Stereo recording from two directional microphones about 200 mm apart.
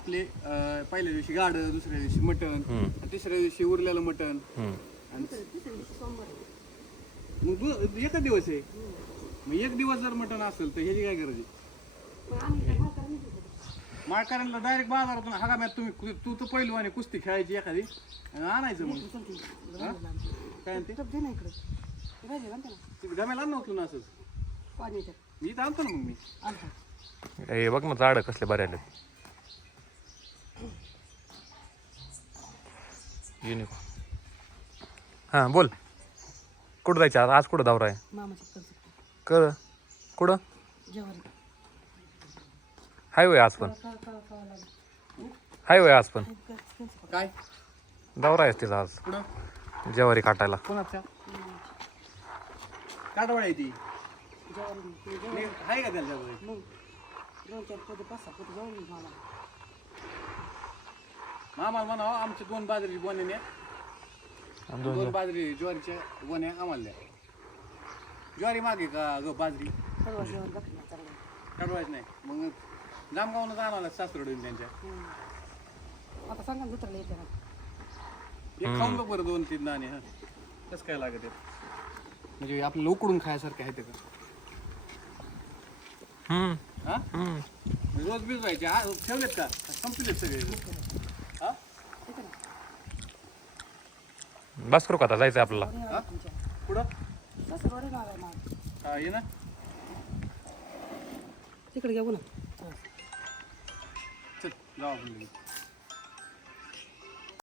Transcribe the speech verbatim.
आपले पहिल्या दिवशी गाड, दुसऱ्या दिवशी मटण, तिसऱ्या दिवशी उरलेलं मटण, मग एकच दिवस आहे. मग एक दिवस जर मटण असेल तर ह्याची काय गरज आहे? माळकऱ्यांना डायरेक्ट बाजारातून हगाम्यात तुम्ही तू तर पहिलू आणि कुस्ती खेळायची एखादी आणायचं. मग काय म्हणते गम्याला नव्हतं ना असंच मी तर आणतो ना. मग मी बघ ना झाड कसले बरे आले. हा बोल, कुठं जायचं आज? कुठं दौरा आहे? कर कुठं हायवे आज पण हायवे आज पण काय दौरा आहे तिचा आज ज्वारी काटायला. काटवाड आहे ती आहे का त्याला? आम्हाला म्हणावं आमच्या दोन बाजरी गोण्याने दोन बाजरी ज्वारीच्या गोण्या आम्हाला द्या. ज्वारी मागे का ग बाजरी काढवायच नाही. मग जामगावनं जाणार सासरडून त्यांच्या आता सांगा दुसरं येते ना एक खाऊन बघ बरं दोन तीन दाणे. हा कसं काय लागत आहे म्हणजे आपल्याला उकडून खायसारखं आहे ते का? हा रोज बीज व्हायचे ठेवलेत का? संपलेत सगळे. हा बस करू का आता जायचं आपल्याला? कुठं हा ये ना तिकडे घेऊ ना. चल जाऊ आपण.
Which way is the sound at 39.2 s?
10° left (ahead or behind).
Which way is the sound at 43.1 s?
10° left (ahead or behind).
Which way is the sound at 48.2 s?
15° left (ahead or behind).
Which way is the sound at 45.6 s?
10° left (ahead or behind).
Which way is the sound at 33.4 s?
5° left (ahead or behind).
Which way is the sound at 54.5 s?
5° right (ahead or behind).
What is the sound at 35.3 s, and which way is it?
Speech, 15° left (ahead or behind).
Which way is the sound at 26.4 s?
10° left (ahead or behind).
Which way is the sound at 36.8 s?
10° left (ahead or behind).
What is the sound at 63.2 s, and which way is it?
Speech, 20° right (ahead or behind).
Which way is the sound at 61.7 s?
5° left (ahead or behind).